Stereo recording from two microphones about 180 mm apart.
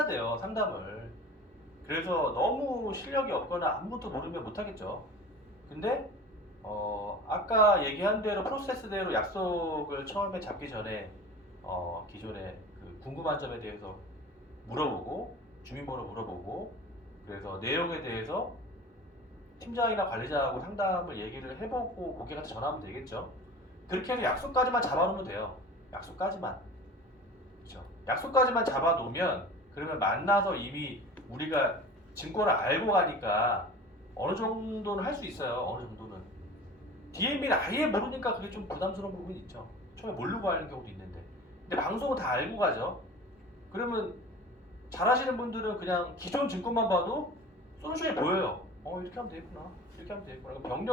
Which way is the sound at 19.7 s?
15° left (ahead or behind).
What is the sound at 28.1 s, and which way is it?
A man's voice, 20° left (ahead or behind).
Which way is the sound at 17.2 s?
15° left (ahead or behind).